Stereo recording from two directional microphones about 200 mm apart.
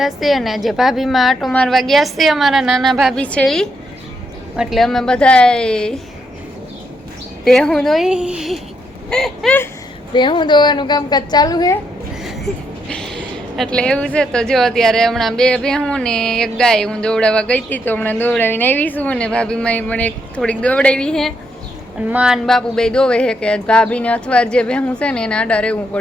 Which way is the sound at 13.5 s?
5° left (ahead or behind).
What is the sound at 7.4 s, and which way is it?
A woman's voice, 5° left (ahead or behind).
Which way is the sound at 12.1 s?
Centre (ahead or behind).